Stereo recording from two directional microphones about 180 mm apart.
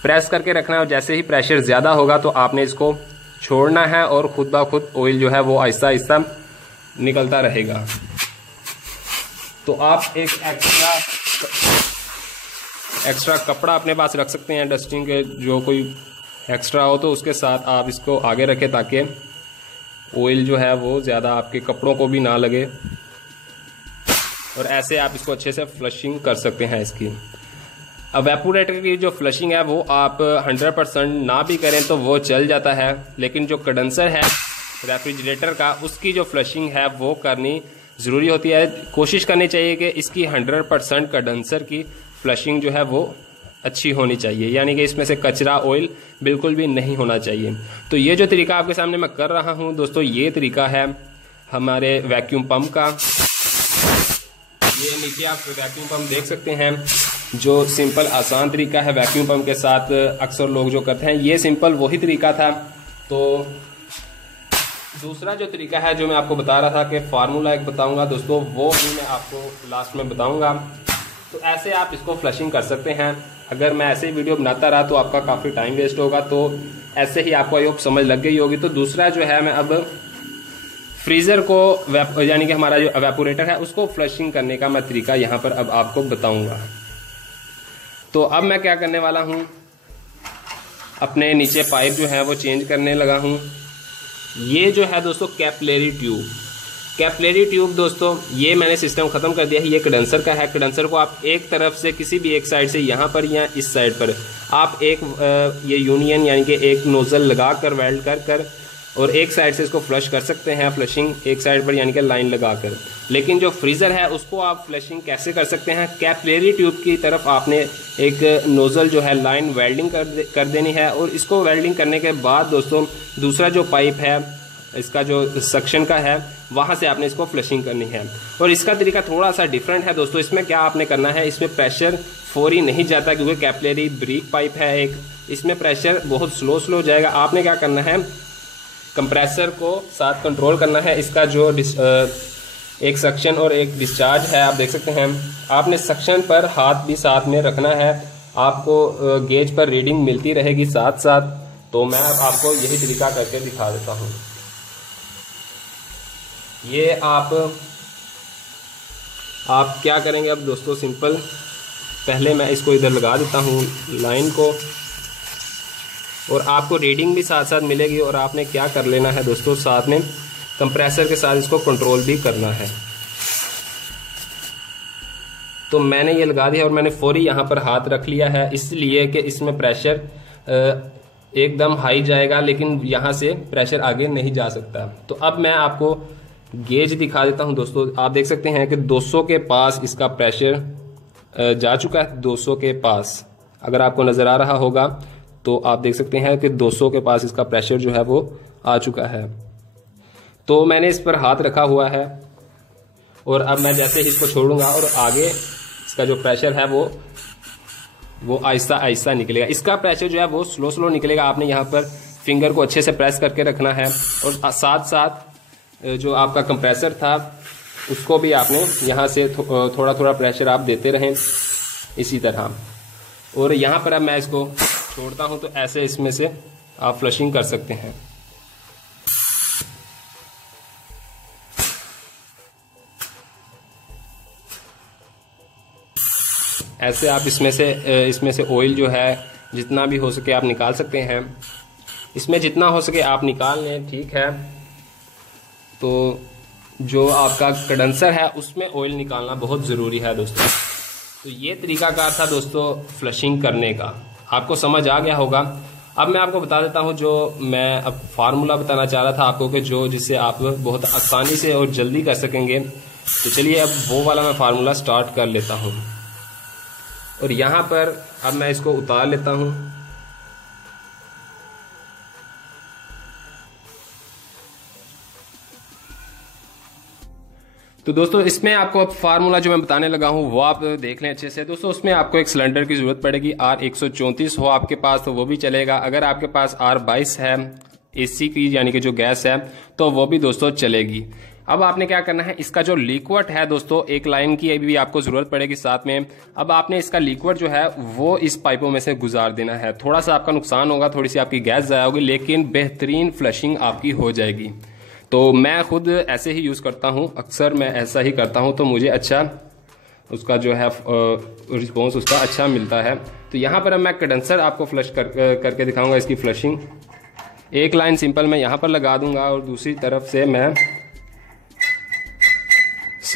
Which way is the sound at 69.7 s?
35° left (ahead or behind).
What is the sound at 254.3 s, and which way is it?
A man's voice, 40° left (ahead or behind).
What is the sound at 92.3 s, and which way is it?
Speech, 50° left (ahead or behind).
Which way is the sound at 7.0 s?
50° left (ahead or behind).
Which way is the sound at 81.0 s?
50° left (ahead or behind).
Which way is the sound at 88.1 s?
50° left (ahead or behind).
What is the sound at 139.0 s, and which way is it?
Speech, 35° left (ahead or behind).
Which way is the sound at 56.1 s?
40° left (ahead or behind).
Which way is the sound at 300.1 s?
55° left (ahead or behind).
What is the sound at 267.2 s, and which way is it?
A man's voice, 50° left (ahead or behind).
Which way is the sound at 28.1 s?
45° left (ahead or behind).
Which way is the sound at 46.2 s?
45° left (ahead or behind).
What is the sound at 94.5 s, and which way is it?
Speech, 40° left (ahead or behind).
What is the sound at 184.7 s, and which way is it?
Speech, 35° left (ahead or behind).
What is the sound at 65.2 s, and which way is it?
A man's voice, 35° left (ahead or behind).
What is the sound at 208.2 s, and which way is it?
Speech, 40° left (ahead or behind).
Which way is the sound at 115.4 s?
40° left (ahead or behind).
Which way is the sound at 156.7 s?
35° left (ahead or behind).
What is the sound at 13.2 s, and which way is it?
Speech, 45° left (ahead or behind).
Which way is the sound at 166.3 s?
40° left (ahead or behind).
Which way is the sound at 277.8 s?
45° left (ahead or behind).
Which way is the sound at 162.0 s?
40° left (ahead or behind).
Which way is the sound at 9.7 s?
55° left (ahead or behind).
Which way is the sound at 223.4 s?
40° left (ahead or behind).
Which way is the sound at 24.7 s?
45° left (ahead or behind).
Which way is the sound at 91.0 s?
50° left (ahead or behind).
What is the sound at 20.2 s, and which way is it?
A man's voice, 60° left (ahead or behind).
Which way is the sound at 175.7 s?
50° left (ahead or behind).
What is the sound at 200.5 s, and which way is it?
Speech, 35° left (ahead or behind).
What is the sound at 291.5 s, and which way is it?
Speech, 55° left (ahead or behind).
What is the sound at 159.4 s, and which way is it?
Speech, 35° left (ahead or behind).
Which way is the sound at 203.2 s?
35° left (ahead or behind).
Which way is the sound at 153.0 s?
25° left (ahead or behind).